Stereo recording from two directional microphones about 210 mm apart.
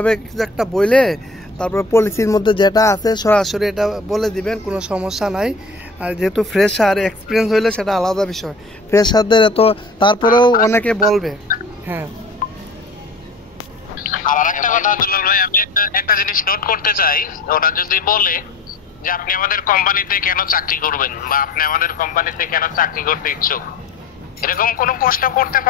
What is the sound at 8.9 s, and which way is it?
Speech, 20° left (ahead or behind).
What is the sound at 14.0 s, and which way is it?
A man's voice, 40° left (ahead or behind).